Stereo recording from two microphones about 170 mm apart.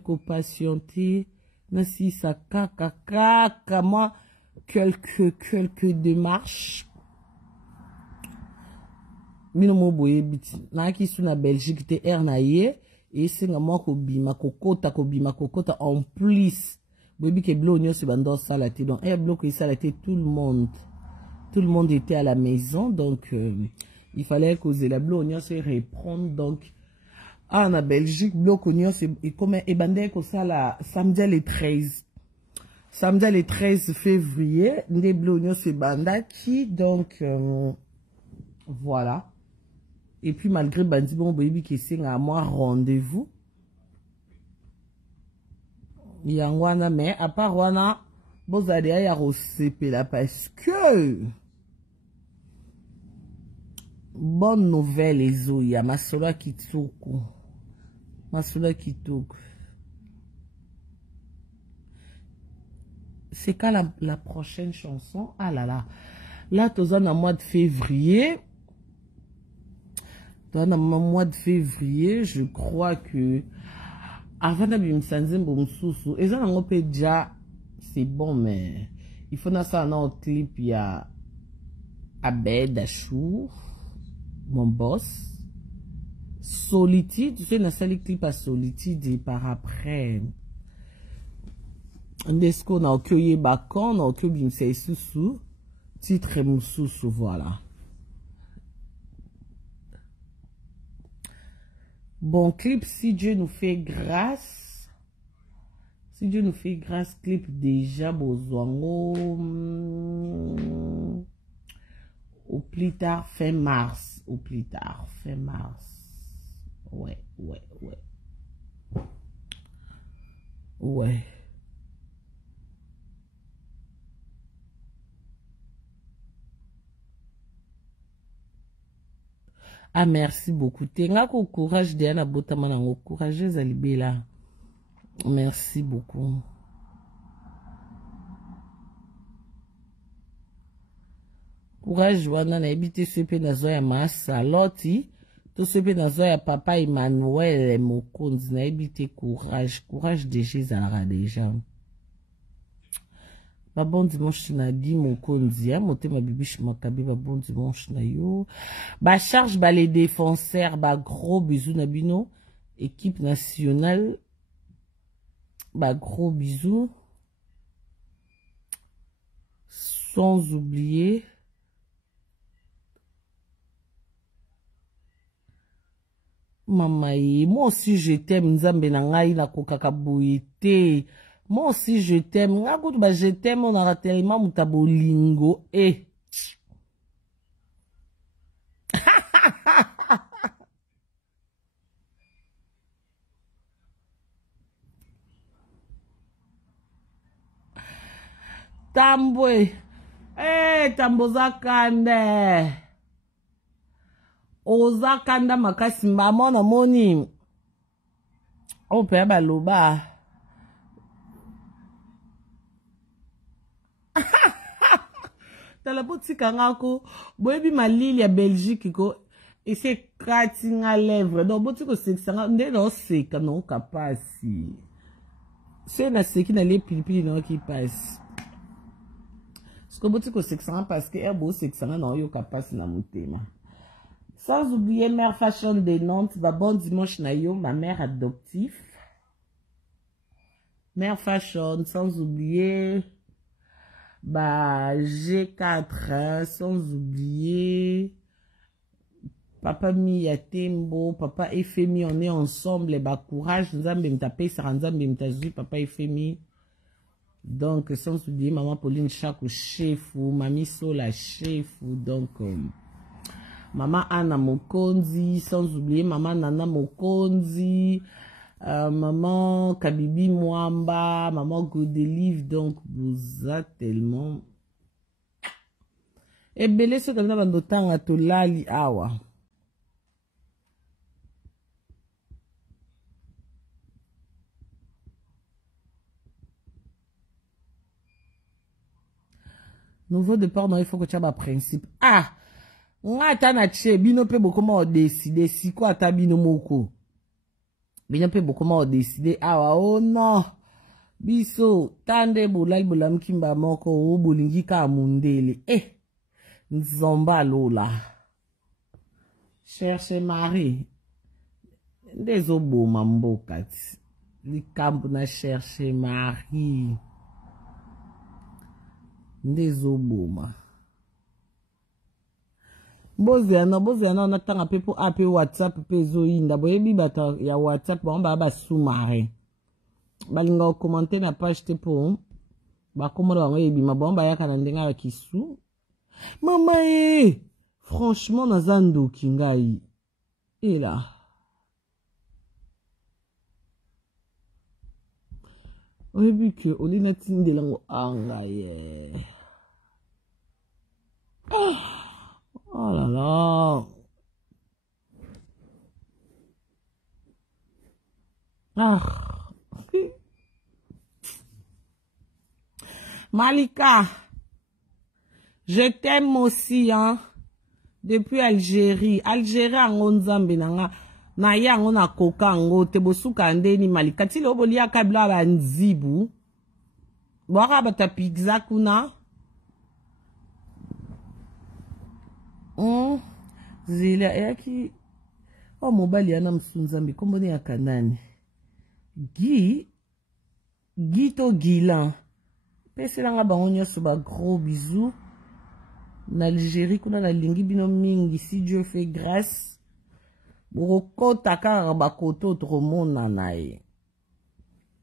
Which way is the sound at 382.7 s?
50° right (ahead or behind).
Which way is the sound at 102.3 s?
60° right (ahead or behind).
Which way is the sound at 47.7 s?
50° right (ahead or behind).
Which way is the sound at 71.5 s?
60° right (ahead or behind).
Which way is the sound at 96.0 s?
50° right (ahead or behind).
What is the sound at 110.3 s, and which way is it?
Music, 40° right (ahead or behind).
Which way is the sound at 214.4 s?
50° right (ahead or behind).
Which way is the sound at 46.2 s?
55° right (ahead or behind).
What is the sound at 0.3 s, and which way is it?
Speech, 50° right (ahead or behind).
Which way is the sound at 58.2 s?
60° right (ahead or behind).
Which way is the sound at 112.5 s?
50° right (ahead or behind).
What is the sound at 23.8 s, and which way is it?
Speech, 50° right (ahead or behind).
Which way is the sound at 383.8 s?
55° right (ahead or behind).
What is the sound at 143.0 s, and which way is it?
Speech, 55° right (ahead or behind).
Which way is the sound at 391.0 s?
55° right (ahead or behind).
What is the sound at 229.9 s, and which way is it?
Speech, 45° right (ahead or behind).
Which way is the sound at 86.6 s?
50° right (ahead or behind).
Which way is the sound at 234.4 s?
55° right (ahead or behind).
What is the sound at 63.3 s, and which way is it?
Speech, 60° right (ahead or behind).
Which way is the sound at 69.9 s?
60° right (ahead or behind).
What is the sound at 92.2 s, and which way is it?
Speech, 45° right (ahead or behind).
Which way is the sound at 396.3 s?
60° right (ahead or behind).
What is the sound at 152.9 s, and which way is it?
Speech, 50° right (ahead or behind).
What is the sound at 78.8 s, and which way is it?
Speech, 45° right (ahead or behind).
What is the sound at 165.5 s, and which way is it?
Speech, 50° right (ahead or behind).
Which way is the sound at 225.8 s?
45° right (ahead or behind).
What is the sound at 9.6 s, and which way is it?
Speech, 50° right (ahead or behind).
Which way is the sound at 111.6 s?
55° right (ahead or behind).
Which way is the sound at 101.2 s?
60° right (ahead or behind).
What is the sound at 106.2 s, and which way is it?
Speech, 50° right (ahead or behind).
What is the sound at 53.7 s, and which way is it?
Speech, 50° right (ahead or behind).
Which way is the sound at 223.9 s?
55° right (ahead or behind).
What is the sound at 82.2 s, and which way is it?
Speech, 50° right (ahead or behind).